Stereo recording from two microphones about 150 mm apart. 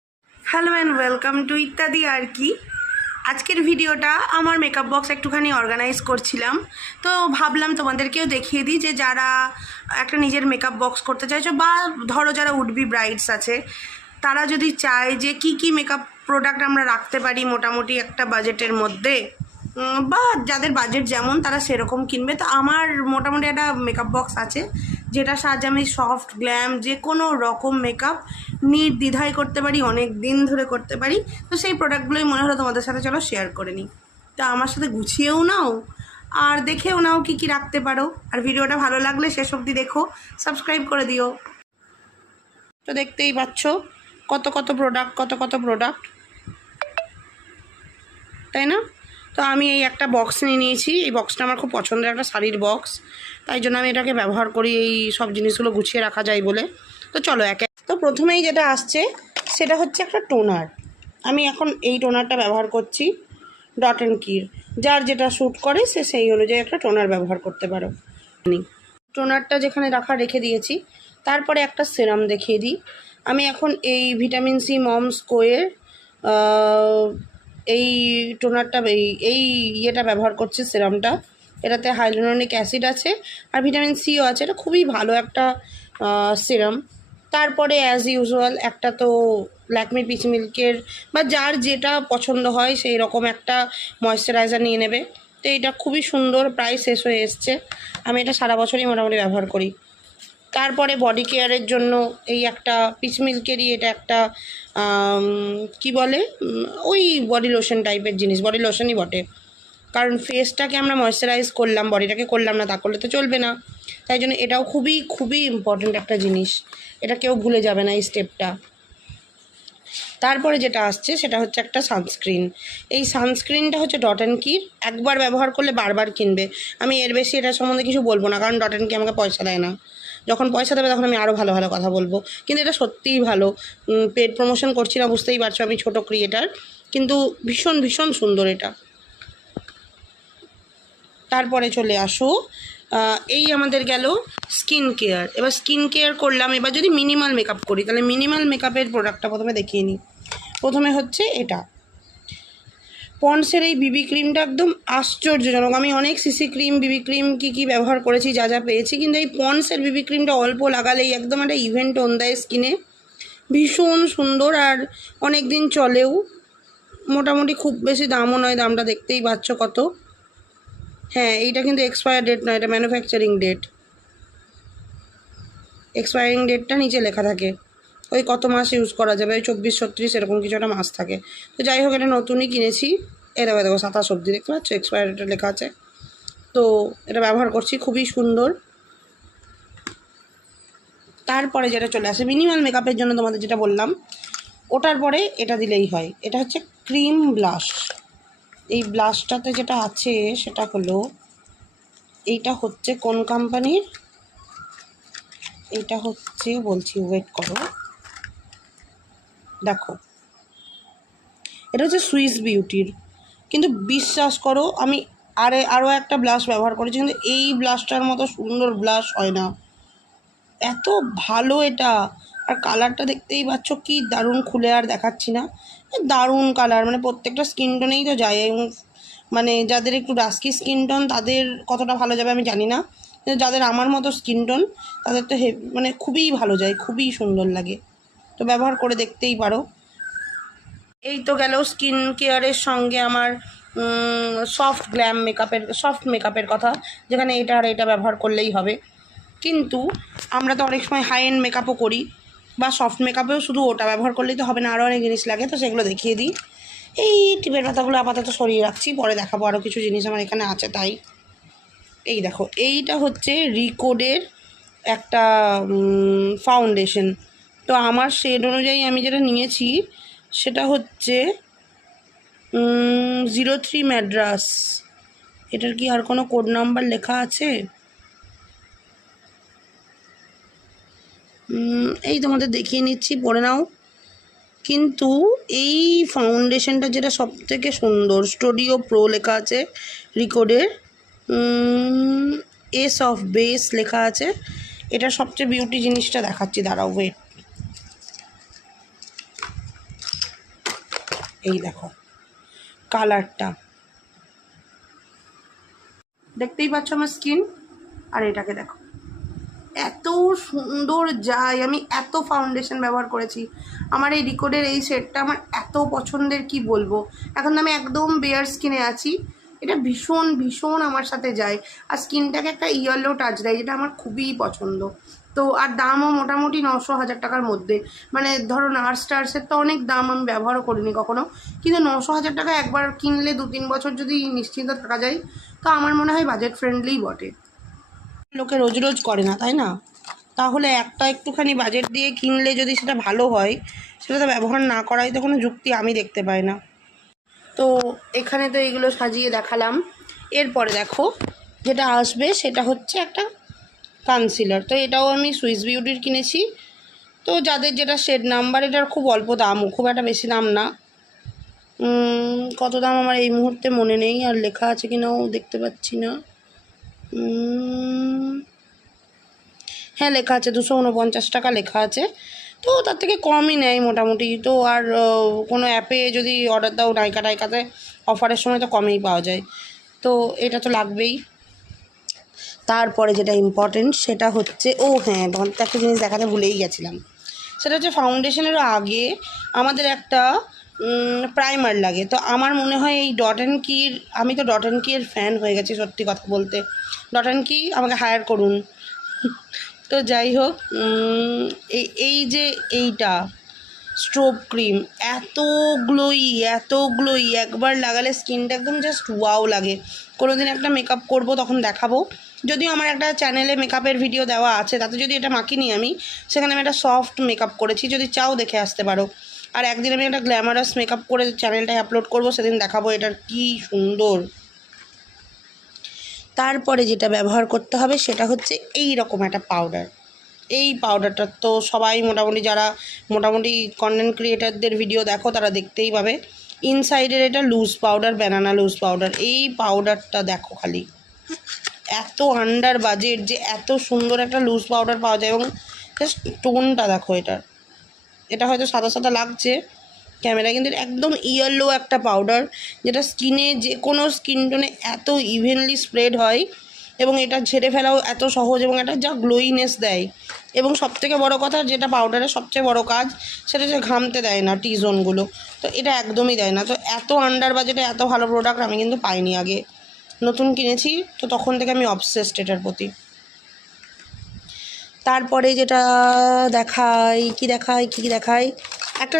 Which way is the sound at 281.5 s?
Centre (ahead or behind).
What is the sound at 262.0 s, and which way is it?
Speech, 10° right (ahead or behind).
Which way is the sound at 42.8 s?
Centre (ahead or behind).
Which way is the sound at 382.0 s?
Centre (ahead or behind).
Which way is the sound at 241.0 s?
5° left (ahead or behind).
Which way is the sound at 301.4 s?
5° right (ahead or behind).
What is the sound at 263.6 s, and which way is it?
Speech, 15° right (ahead or behind).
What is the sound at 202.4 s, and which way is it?
Speech, 10° right (ahead or behind).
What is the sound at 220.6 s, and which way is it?
A woman's voice, 5° right (ahead or behind).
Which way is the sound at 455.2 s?
5° right (ahead or behind).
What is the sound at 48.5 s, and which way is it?
A woman's voice, centre (ahead or behind).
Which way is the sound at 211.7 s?
5° right (ahead or behind).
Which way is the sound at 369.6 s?
5° right (ahead or behind).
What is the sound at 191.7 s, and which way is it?
Speech, 10° right (ahead or behind).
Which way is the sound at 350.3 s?
5° left (ahead or behind).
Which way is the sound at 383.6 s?
5° right (ahead or behind).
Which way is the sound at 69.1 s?
Centre (ahead or behind).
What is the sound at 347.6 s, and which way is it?
A woman's voice, 5° left (ahead or behind).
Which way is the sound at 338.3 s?
10° right (ahead or behind).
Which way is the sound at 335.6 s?
5° right (ahead or behind).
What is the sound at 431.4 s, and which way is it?
Speech, 10° right (ahead or behind).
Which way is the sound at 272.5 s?
10° right (ahead or behind).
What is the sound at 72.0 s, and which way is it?
A woman's voice, 5° right (ahead or behind).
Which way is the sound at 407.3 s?
5° right (ahead or behind).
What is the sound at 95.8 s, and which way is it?
Speech, 5° right (ahead or behind).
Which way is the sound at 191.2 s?
10° right (ahead or behind).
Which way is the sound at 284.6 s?
Centre (ahead or behind).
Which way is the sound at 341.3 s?
10° right (ahead or behind).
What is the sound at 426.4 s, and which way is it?
Speech, 5° left (ahead or behind).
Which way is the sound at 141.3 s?
5° right (ahead or behind).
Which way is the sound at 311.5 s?
Centre (ahead or behind).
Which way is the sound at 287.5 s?
Centre (ahead or behind).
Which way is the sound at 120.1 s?
5° right (ahead or behind).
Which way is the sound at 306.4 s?
5° left (ahead or behind).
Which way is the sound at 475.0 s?
Centre (ahead or behind).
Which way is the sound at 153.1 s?
5° right (ahead or behind).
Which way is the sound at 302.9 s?
5° right (ahead or behind).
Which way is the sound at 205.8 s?
15° right (ahead or behind).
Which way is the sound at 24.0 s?
5° left (ahead or behind).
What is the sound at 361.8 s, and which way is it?
A woman's voice, centre (ahead or behind).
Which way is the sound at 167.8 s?
10° right (ahead or behind).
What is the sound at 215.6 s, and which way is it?
Speech, 5° right (ahead or behind).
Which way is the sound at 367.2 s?
10° right (ahead or behind).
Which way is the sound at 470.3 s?
10° right (ahead or behind).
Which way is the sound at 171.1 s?
10° right (ahead or behind).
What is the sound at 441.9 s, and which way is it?
Speech, 10° right (ahead or behind).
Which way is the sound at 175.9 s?
10° right (ahead or behind).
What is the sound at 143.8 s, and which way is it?
Speech, 5° right (ahead or behind).